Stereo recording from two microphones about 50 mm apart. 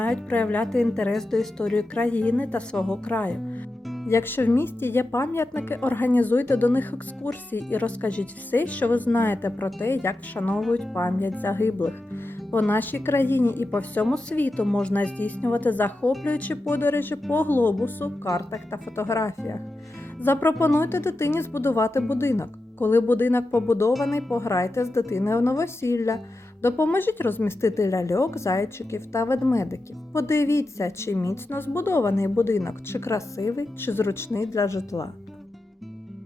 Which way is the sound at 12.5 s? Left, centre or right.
Left.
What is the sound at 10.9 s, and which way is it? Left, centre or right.
A woman's voice, left.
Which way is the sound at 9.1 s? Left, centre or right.
Left.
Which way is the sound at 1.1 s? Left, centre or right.
Centre.